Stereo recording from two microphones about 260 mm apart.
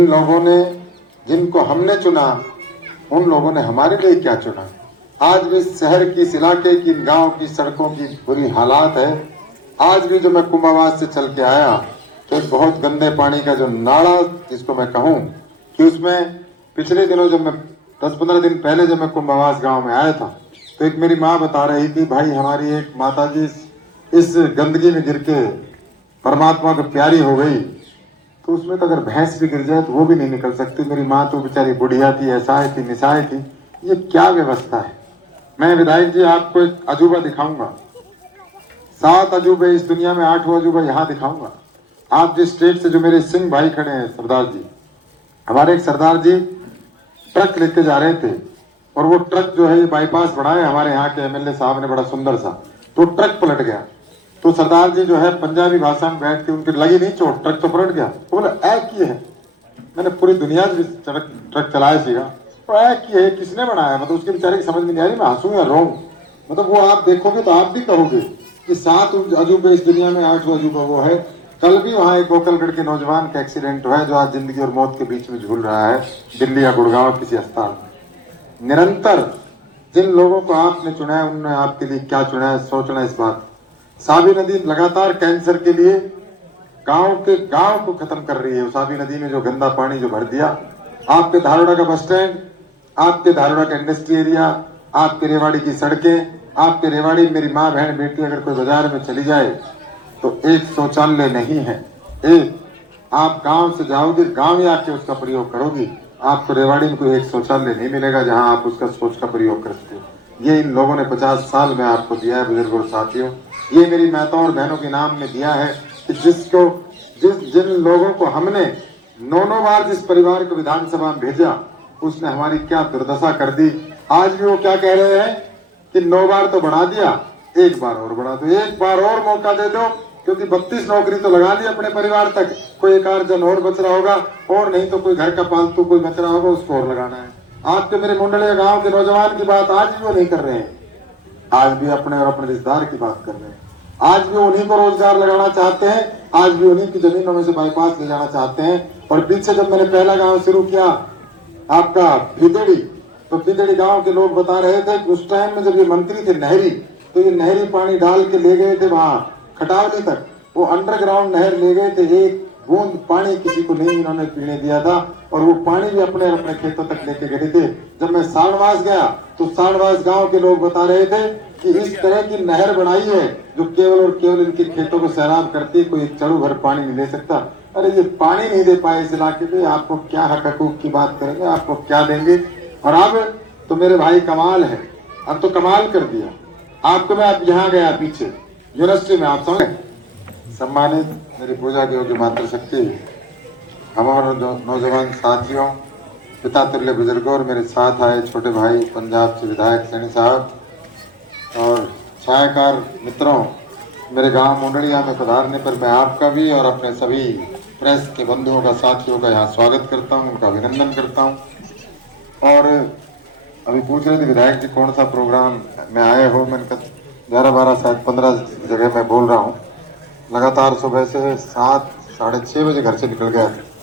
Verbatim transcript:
लोगों ने जिनको हमने चुना उन लोगों ने हमारे लिए क्या चुना। आज भी शहर की, इस इलाके की, गांव की सड़कों की बुरी हालात है। आज भी जो मैं कुंभावास से चल के आया तो एक बहुत गंदे पानी का जो नाला, जिसको मैं कहूँ कि उसमें पिछले दिनों जब मैं दस पंद्रह दिन पहले जब मैं कुंभावास गांव में आया था तो एक मेरी माँ बता रही थी, भाई हमारी एक माता जी इस गंदगी में गिर के परमात्मा को प्यारी हो गई, तो उसमें तो अगर भैंस भी गिर जाए तो वो भी नहीं निकल सकती। मेरी माँ तो बेचारी बुढ़िया थी, ऐसा थी, निशाय थी। ये क्या व्यवस्था है। मैं विधायक जी आपको एक अजूबा दिखाऊंगा, सात अजूबे इस दुनिया में, आठवां अजूबा यहाँ दिखाऊंगा। आप जिस स्टेट से, जो मेरे सिंह भाई खड़े हैं, सरदार जी, हमारे एक सरदार जी ट्रक लेके जा रहे थे और वो ट्रक जो है ये बाईपास बढ़ाए, हमारे यहाँ के एमएलए साहब ने बड़ा सुंदर सा, तो ट्रक पलट गया। तो सरदार जी जो है पंजाबी भाषा में बैठ के, उनकी लगी नहीं चोट, ट्रक तो पलट गया। तो बोला ऐ की है, मैंने पूरी दुनिया में ट्रक ट्रक चलाया सीगा, तो ऐ की है, किसने बनाया। मतलब उसके बेचारे की समझ में नहीं आ रही मैं हंसूं या रोऊं। मतलब वो आप देखोगे तो आप भी कहोगे कि सात अजूबे इस दुनिया में, आठवां अजूबा वो है। कल भी वहाँ एक गोकलगढ़ के नौजवान का एक्सीडेंट हुआ है जो आज जिंदगी और मौत के बीच में झूल रहा है, दिल्ली या गुड़गांव किसी अस्पताल में। निरंतर जिन लोगों को आपने चुना है उन्होंने आपके लिए क्या चुना है, सोचना इस बात। साबी नदी लगातार कैंसर के लिए गांव के गांव को खत्म कर रही है। साबी नदी में जो गंदा पानी जो भर दिया, आपके धारोड़ा का बस स्टैंड, आपके धारोड़ा का इंडस्ट्री एरिया, आपके रेवाड़ी की सड़कें, आपके रेवाड़ी मेरी माँ बहन बेटी अगर कोई बाजार में चली जाए तो एक शौचालय नहीं है। एक आप गांव से जाओगे, गांव में आके उसका प्रयोग करोगी, आपको रेवाड़ी में कोई एक शौचालय नहीं मिलेगा जहां आप उसका शौच का प्रयोग कर सकते हो। ये इन लोगों ने पचास साल में आपको दिया है बुजुर्गों और साथियों। ये मेरी माताओं और बहनों के नाम में दिया है कि जिसको जिस जिन लोगों को हमने नौ नौ बार जिस परिवार को विधानसभा में भेजा, उसने हमारी क्या दुर्दशा कर दी। आज भी वो क्या कह रहे हैं कि नौ बार तो बढ़ा दिया, एक बार और बढ़ा दो, एक बार और मौका दे दो, क्योंकि बत्तीस नौकरी तो लगा ली अपने परिवार तक, कोई एक आध जन और बच रहा होगा, और नहीं तो कोई घर का पालतू कोई बच रहा होगा, उसको और लगाना है। आपके मेरे मुंडलिया गांव के नौजवान की बात आज भी वो नहीं कर रहे हैं, आज भी अपने और अपने रिश्तेदार की बात कर रहे हैं। आज भी उन्हीं को रोजगार लगाना चाहते हैं, आज भी उन्हीं की जमीनों में से बाईपास ले जाना चाहते हैं। और पीछे जब मैंने पहला गांव शुरू किया आपका भिदड़ी, तो भिदड़ी गांव के लोग बता रहे थे कि उस टाइम में जब ये मंत्री थे नहरी, तो ये नहरी पानी डाल के ले गए थे वहां खटावली तक, वो अंडरग्राउंड नहर ले गए थे, एक बूंद पानी किसी को नहीं इन्होंने पीने दिया था, और वो पानी भी अपने अपने खेतों तक लेके गए थे। जब मैं साणवास गया तो साणवास गांव के लोग बता रहे थे कि इस तरह की नहर बनाई है जो केवल और केवल इनके खेतों को सैराब करती, कोई चढ़ू भर पानी नहीं दे सकता। अरे ये पानी नहीं दे पाए इस इलाके में, आपको क्या हक हकूक की बात करेंगे, आपको क्या देंगे। और अब तो मेरे भाई कमाल है, अब तो कमाल कर दिया आपको। मैं अब यहाँ गया पीछे यूनिवर्सिटी में, आप समझ सम्मानित मेरी पूजा की होगी मातृशक्ति, हमारे नौजवान साथियों, पिता तुल्य बुजुर्गों और मेरे साथ आए छोटे भाई पंजाब से विधायक सैनी साहब और छायाकार मित्रों, मेरे गांव मुंडलिया में पधारने पर मैं आपका भी और अपने सभी प्रेस के बंधुओं का, साथियों का यहाँ स्वागत करता हूँ, उनका अभिनंदन करता हूँ। और अभी पूछ रहे थे विधायक जी कौन सा प्रोग्राम में आए हो, मैंने कहा ग्यारह बारह शायद पंद्रह जगह मैं बोल रहा हूँ। लगातार सुबह से सात साढ़े छः बजे घर से निकल गया।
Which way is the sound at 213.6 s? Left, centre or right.
Left.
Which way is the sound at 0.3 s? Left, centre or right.
Centre.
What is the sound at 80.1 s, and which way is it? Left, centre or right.
A man's voice, centre.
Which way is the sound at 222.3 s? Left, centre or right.
Centre.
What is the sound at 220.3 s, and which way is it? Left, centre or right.
A man's voice, centre.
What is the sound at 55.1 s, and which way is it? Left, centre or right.
Speech, centre.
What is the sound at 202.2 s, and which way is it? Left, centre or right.
A man's voice, centre.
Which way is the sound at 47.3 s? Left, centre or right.
Centre.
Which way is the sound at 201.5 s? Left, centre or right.
Left.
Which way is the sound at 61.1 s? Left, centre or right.
Centre.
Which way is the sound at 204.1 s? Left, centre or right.
Centre.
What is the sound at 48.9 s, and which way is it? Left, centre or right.
Speech, centre.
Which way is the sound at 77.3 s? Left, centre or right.
Centre.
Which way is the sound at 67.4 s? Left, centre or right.
Centre.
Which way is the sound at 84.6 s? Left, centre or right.
Centre.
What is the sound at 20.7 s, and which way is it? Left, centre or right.
Speech, centre.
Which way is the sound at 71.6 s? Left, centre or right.
Centre.